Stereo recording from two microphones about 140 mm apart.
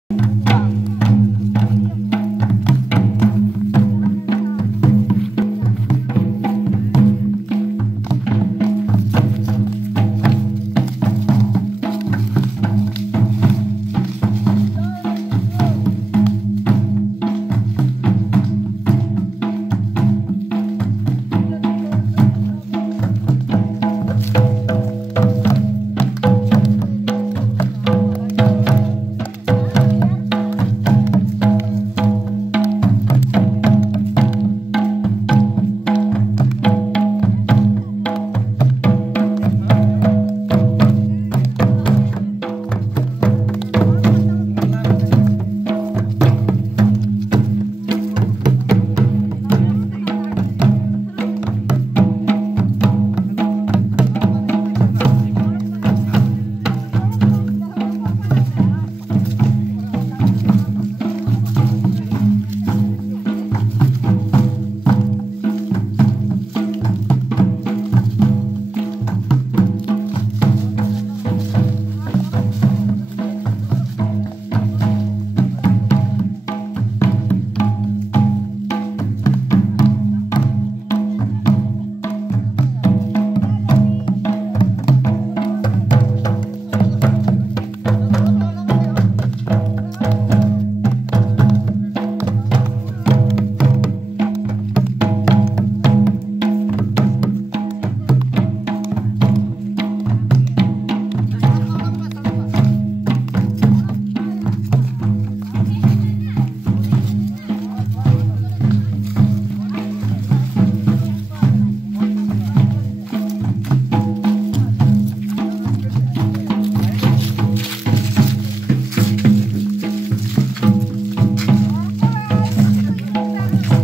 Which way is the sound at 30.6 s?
20° left (ahead or behind).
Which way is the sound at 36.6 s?
10° left (ahead or behind).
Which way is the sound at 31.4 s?
5° right (ahead or behind).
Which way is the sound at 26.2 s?
5° left (ahead or behind).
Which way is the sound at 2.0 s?
15° left (ahead or behind).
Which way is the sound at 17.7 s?
10° left (ahead or behind).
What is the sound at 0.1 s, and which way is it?
Music, 10° left (ahead or behind).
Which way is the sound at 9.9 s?
5° left (ahead or behind).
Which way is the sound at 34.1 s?
Centre (ahead or behind).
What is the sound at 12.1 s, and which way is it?
Music, 15° left (ahead or behind).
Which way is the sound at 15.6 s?
10° left (ahead or behind).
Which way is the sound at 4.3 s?
30° left (ahead or behind).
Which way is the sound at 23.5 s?
25° left (ahead or behind).